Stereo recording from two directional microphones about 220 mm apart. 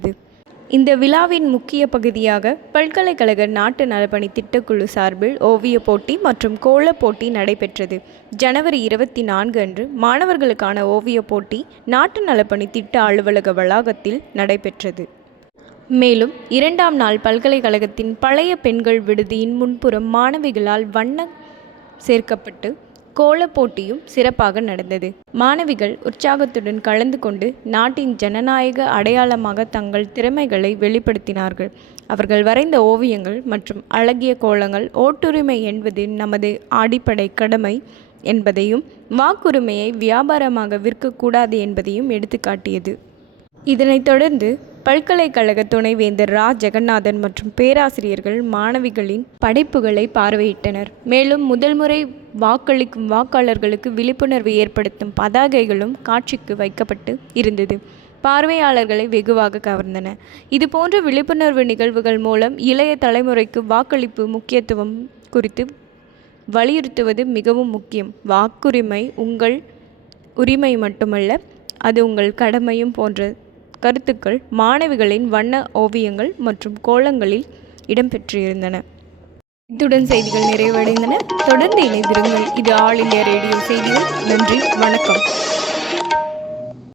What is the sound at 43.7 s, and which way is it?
A woman's voice, 40° right (ahead or behind).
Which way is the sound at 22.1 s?
40° right (ahead or behind).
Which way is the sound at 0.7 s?
45° right (ahead or behind).